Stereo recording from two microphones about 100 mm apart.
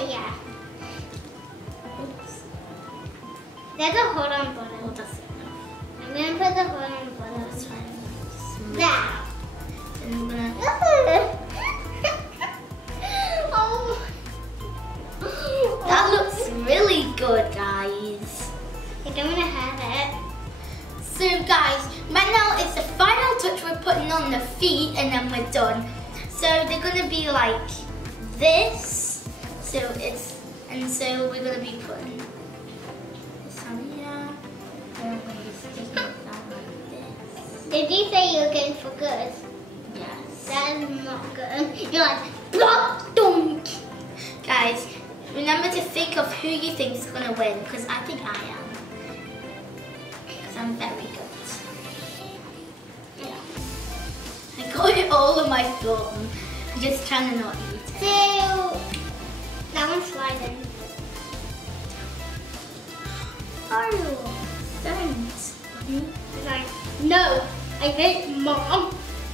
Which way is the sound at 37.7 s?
10° right (ahead or behind).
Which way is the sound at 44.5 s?
5° left (ahead or behind).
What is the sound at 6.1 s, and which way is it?
A woman's voice, 10° right (ahead or behind).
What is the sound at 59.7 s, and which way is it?
A woman's voice, 5° right (ahead or behind).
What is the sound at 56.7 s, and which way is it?
A woman's voice, 5° left (ahead or behind).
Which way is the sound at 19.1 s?
5° right (ahead or behind).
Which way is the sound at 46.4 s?
5° left (ahead or behind).